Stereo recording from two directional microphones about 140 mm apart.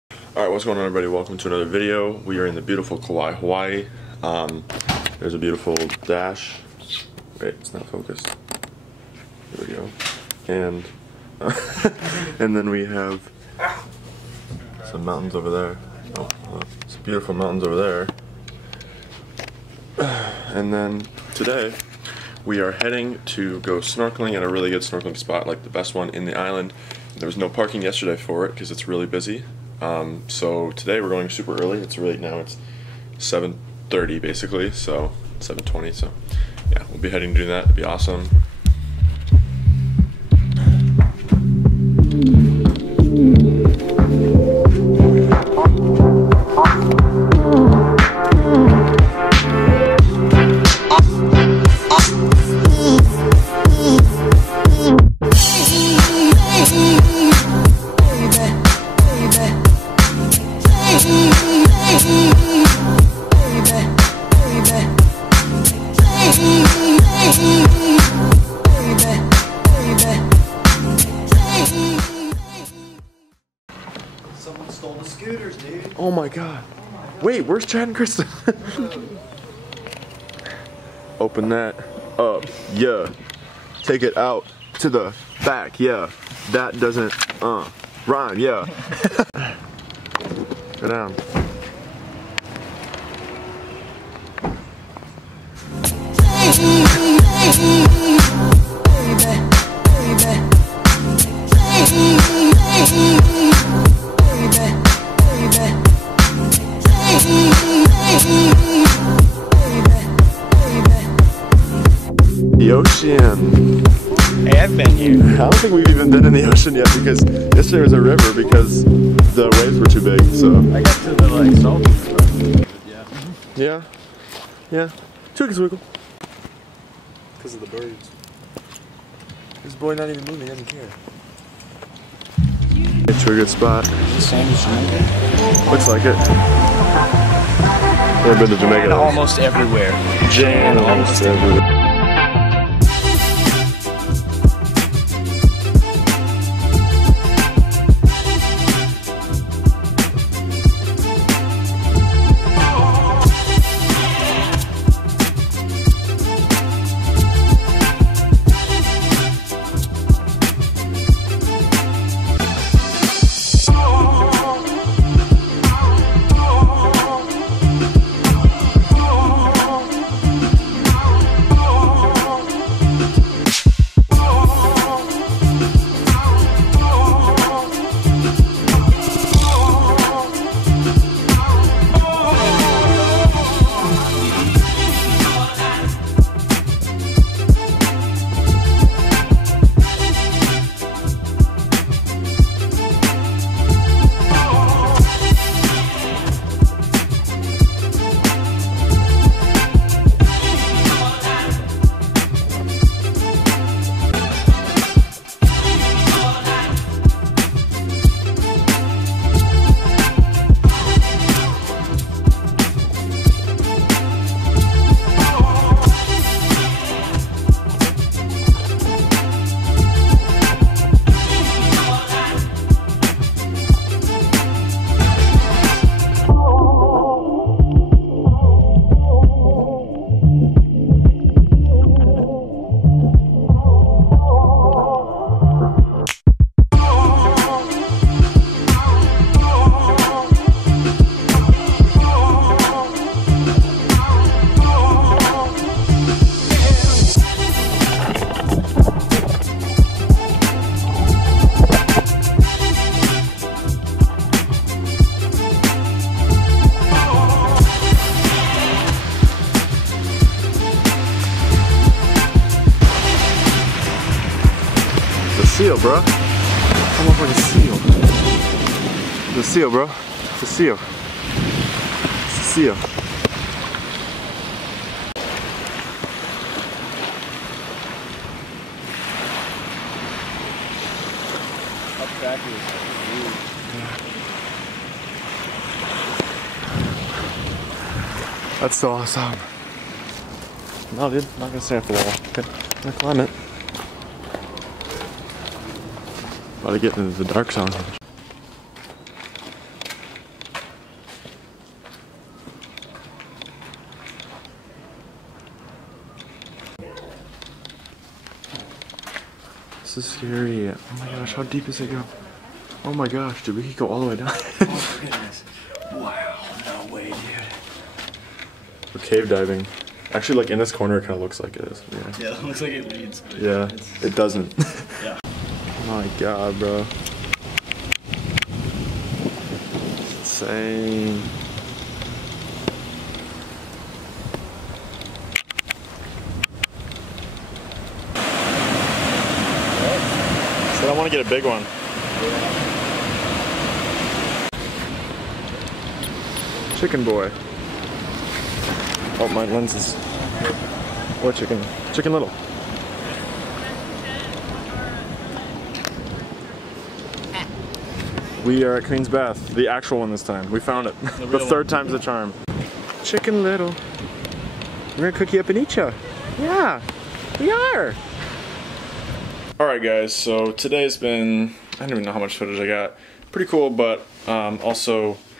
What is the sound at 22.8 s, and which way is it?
Speech, 5° right (ahead or behind).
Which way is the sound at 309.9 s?
10° right (ahead or behind).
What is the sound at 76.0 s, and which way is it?
Speech, 10° left (ahead or behind).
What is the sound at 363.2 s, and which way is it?
Speech, 5° right (ahead or behind).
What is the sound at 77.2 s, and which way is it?
Speech, 5° right (ahead or behind).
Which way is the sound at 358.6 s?
20° right (ahead or behind).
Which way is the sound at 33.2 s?
Centre (ahead or behind).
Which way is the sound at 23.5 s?
Centre (ahead or behind).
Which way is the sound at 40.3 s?
5° left (ahead or behind).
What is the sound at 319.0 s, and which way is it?
Speech, 5° right (ahead or behind).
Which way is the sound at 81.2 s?
5° right (ahead or behind).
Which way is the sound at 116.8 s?
Centre (ahead or behind).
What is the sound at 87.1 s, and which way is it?
Speech, 10° left (ahead or behind).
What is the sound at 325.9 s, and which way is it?
Speech, 20° right (ahead or behind).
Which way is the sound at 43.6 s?
Centre (ahead or behind).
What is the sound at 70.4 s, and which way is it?
Music, centre (ahead or behind).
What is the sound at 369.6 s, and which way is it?
Speech, centre (ahead or behind).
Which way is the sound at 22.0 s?
5° right (ahead or behind).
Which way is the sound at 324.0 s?
10° left (ahead or behind).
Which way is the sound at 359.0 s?
Centre (ahead or behind).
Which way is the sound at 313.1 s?
5° right (ahead or behind).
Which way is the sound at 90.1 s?
5° right (ahead or behind).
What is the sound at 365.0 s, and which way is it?
Speech, 5° right (ahead or behind).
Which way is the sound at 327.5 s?
10° left (ahead or behind).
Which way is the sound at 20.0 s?
15° right (ahead or behind).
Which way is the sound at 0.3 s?
5° right (ahead or behind).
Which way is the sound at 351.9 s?
10° right (ahead or behind).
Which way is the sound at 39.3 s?
10° left (ahead or behind).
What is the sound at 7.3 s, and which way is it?
Speech, 20° right (ahead or behind).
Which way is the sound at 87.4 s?
5° right (ahead or behind).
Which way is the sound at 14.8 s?
10° right (ahead or behind).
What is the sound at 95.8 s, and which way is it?
Music, centre (ahead or behind).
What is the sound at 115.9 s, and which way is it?
Music, 25° right (ahead or behind).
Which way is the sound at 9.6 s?
5° right (ahead or behind).